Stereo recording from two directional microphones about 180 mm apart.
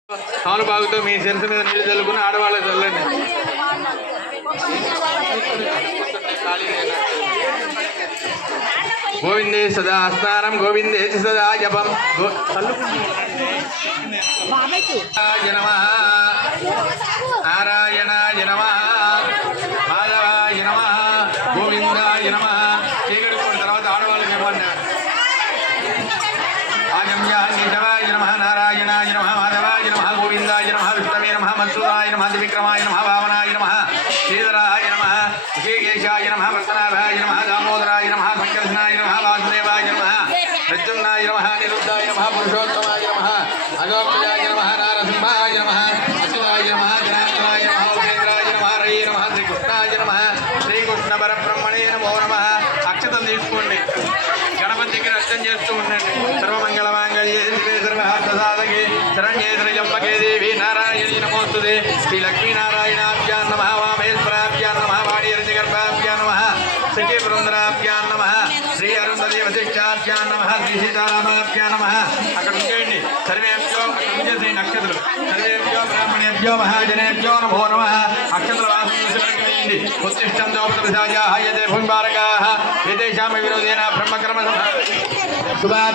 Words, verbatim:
తమలపాకుతో మీ sense మీద నీళ్ళు చల్లుకుని ఆడవాళ్ళకి చల్లండి. గోవిందే సదా స్నానం గోవిందే సదా జపం నమః నారాయణాయ నమః మాధవాయ నమః గోవిందాయ నమః. చీకటి తర్వాత ఆడవాళ్ళకి ఏమన్నారు? ఆగమ్యాయ నమః నారాయణాయ నమః మాధవాయ నమః గోవిందాయ నమః విష్ణవే నమః మత్సూదాయ నమః త్రివిక్రమాయ నమః భావనాయ నమః శ్రీధరాయ నమః ఋషికేశాయ నమః వర్తనాభాయ నమః దామోదరాయ నమః సంకర్షణాయ నమః వాసుదేవాయ నమః ప్రద్యుమ్నాయ నమః నిరుద్ధాయ నమః పురుషోత్తమాయ నమః అగోపజాయ నమః నారసింహాయ నమః అచ్యుతాయ నమః జనార్దనాయ నమః ఉపేంద్రాయ నమః రై నమః శ్రీకృష్ణాయ నమః శ్రీకృష్ణ పరబ్రహ్మణే నమో నమః. అక్షతం తీసుకోండి, గణపతికి అర్చన చేస్తూ ఉండండి. సర్వమంగళమాంగళ్యే శివే సర్వహార్థసాధకే శరణ్యే త్రయంబకే దేవి నారాయణీ నమోస్తుతే. శ్రీ లక్ష్మీనారాయణాభ్యాం నమః వామేశ్వరాభ్యాం నమః వాణీరజగర్భాభ్యాం నమః సఖీ బృందరాభ్యాం నమః శ్రీ అరుంధదేవ శిక్షాభ్యాం నమః శ్రీ సీతారామాభ్యాం నమః. అక్కడ ఉంచేయండి. సర్వేభ్యో అక్కడ ఉంచేసి నక్షత్రులు సర్వేభ్యో బ్రాహ్మణేభ్యో మహాజనేభ్యో నమో నమః. అక్షత్ర వాసండి ఉత్తిష్టంతోపతృషాయాః యతే భూమిపారకాః ఏతేషాం విరోధేన బ్రహ్మకర్మ శుభా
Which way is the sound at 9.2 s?
5° left (ahead or behind).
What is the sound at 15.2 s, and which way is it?
Speech, 25° left (ahead or behind).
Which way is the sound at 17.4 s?
15° left (ahead or behind).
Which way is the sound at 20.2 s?
25° left (ahead or behind).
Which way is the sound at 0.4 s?
5° left (ahead or behind).